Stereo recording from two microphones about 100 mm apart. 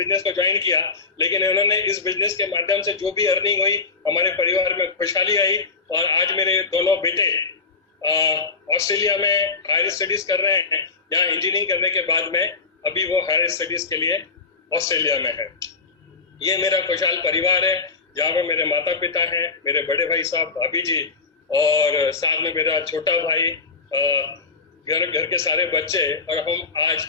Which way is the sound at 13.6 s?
30° left (ahead or behind).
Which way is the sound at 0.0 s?
35° left (ahead or behind).